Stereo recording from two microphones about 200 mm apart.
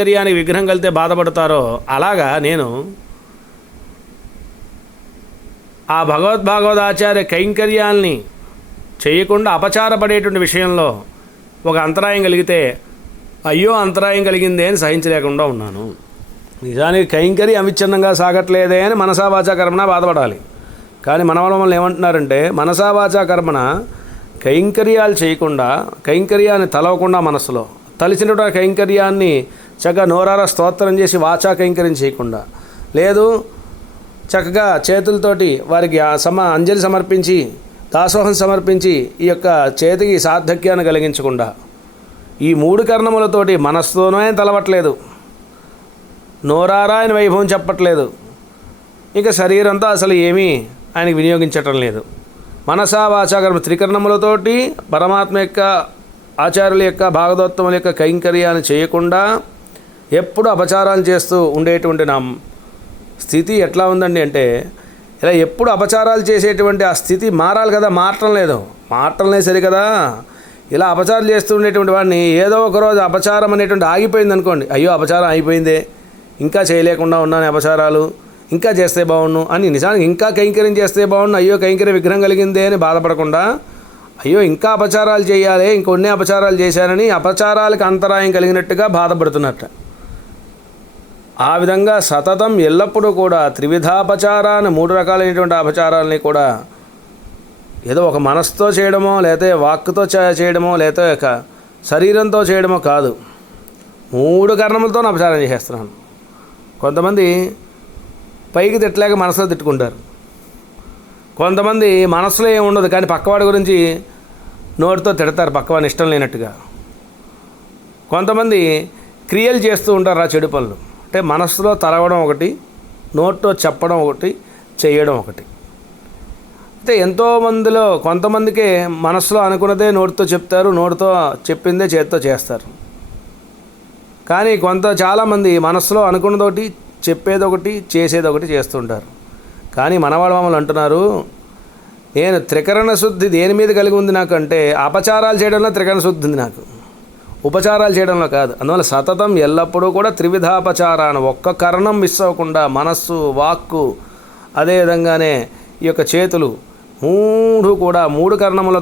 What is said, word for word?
ఏరియానికి విగ్రహం కలితే బాధపడతారో అలాగా నేను ఆ భగవద్భాగవతాచార్య కైంకర్యాల్ని చేయకుండా అపచారపడేటువంటి విషయంలో ఒక అంతరాయం కలిగితే అయ్యో అంతరాయం కలిగిందే అని సహించలేకుండా ఉన్నాను. నిజానికి కైంకర్యం అవిచ్ఛిన్నంగా సాగట్లేదే అని మనసా వాచా కర్మణ బాధపడాలి. కానీ మన వల్ల ఏమంటున్నారంటే మనసా వాచా కర్మణ కైంకర్యాలు చేయకుండా కైంకర్యాన్ని తలవకుండా మనసులో తలిచినటువంటి కైంకర్యాన్ని చక్కగా నోరారా స్తోత్రం చేసి వాచా కైంకర్యం చేయకుండా లేదు చక్కగా చేతులతోటి వారికి సమ అంజలి సమర్పించి దాసోహం సమర్పించి ఈ యొక్క చేతికి సార్థక్యాన్ని కలిగించకుండా ఈ మూడు కర్ణములతోటి మనస్సుతోనే తలవట్లేదు, నోరారా ఆయన వైభవం చెప్పట్లేదు, ఇక శరీరంతో అసలు ఏమీ ఆయనకి వినియోగించటం లేదు. మనసా వాచాకర్మ త్రికరణములతోటి పరమాత్మ యొక్క ఆచార్యుల యొక్క భాగవతోత్తముల యొక్క కైంకర్యాన్ని చేయకుండా ఎప్పుడు అపచారాలు చేస్తూ ఉండేటువంటి నా స్థితి ఎట్లా ఉందండి అంటే ఇలా ఎప్పుడు అపచారాలు చేసేటువంటి ఆ స్థితి మారాలి కదా, మారటం లేదు. మారటం లేదు సరి కదా. ఇలా అపచారం చేస్తూ ఉండేటువంటి వాడిని ఏదో ఒకరోజు అపచారం అనేటువంటి ఆగిపోయింది అనుకోండి, అయ్యో అపచారం అయిపోయిందే, ఇంకా చేయలేకుండా ఉన్నాను అపచారాలు, ఇంకా చేస్తే బాగుండు అని నిజానికి ఇంకా కైంకర్యం చేస్తే బాగుండు, అయ్యో కైంకర్య విగ్రహం కలిగిందే అని బాధపడకుండా అయ్యో ఇంకా అపచారాలు చేయాలి, ఇంకొన్ని అపచారాలు చేశానని అపచారాలకు అంతరాయం కలిగినట్టుగా బాధపడుతున్నట్ట. ఆ విధంగా సతతం ఎల్లప్పుడూ కూడా త్రివిధాపచారాన్ని మూడు రకాలైనటువంటి అపచారాలని కూడా ఏదో ఒక మనసుతో చేయడమో లేకపోతే వాక్కుతో చేయడమో లేకపోతే శరీరంతో చేయడమో కాదు, మూడు కర్ణములతో అపచారం చేసేస్తున్నాను. కొంతమంది పైకి తిట్టలేక మనసులో తిట్టుకుంటారు, కొంతమంది మనసులో ఏమి ఉండదు కానీ పక్కవాడి గురించి నోటితో తిడతారు పక్కవాడిని ఇష్టం లేనట్టుగా, కొంతమంది క్రియలు చేస్తూ ఉంటారు ఆ చెడు పనులు. అంటే మనసులో తలవడం ఒకటి, నోటితో చెప్పడం ఒకటి, చేయడం ఒకటి. అయితే ఎంతోమందిలో కొంతమందికే మనసులో అనుకున్నదే నోటితో చెప్తారు, నోటితో చెప్పిందే చేతితో చేస్తారు. కానీ కొంత చాలామంది మనసులో అనుకున్నదొకటి, చెప్పేదొకటి, చేసేదొకటి చేస్తుంటారు. కానీ మనవాళ్ళ మమ్మల్ని అంటున్నారు, నేను త్రికరణ శుద్ధి దేని మీద కలిగి ఉంది నాకు అంటే అపచారాలు చేయడంలో త్రికరణ శుద్ధి ఉంది నాకు, ఉపచారాలు చేయడంలో కాదు. అందువల్ల సతతం ఎల్లప్పుడూ కూడా త్రివిధాపచారాన్ని ఒక్క కరణం మిస్ అవ్వకుండా మనస్సు, వాక్కు, అదేవిధంగానే ఈ యొక్క చేతులు మూడు కూడా మూడు కర్ణముల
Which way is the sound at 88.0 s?
10° left (ahead or behind).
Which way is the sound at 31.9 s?
15° left (ahead or behind).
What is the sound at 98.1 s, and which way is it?
Speech, 5° right (ahead or behind).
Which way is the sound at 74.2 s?
Centre (ahead or behind).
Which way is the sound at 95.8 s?
10° left (ahead or behind).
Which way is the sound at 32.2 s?
5° left (ahead or behind).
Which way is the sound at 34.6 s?
20° left (ahead or behind).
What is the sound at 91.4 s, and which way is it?
A man's voice, 10° left (ahead or behind).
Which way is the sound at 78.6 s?
10° left (ahead or behind).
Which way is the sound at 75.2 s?
10° left (ahead or behind).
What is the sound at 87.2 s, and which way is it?
Speech, 5° right (ahead or behind).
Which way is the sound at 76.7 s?
10° left (ahead or behind).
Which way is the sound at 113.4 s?
10° left (ahead or behind).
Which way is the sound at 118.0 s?
5° left (ahead or behind).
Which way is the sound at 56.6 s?
5° left (ahead or behind).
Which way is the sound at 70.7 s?
5° right (ahead or behind).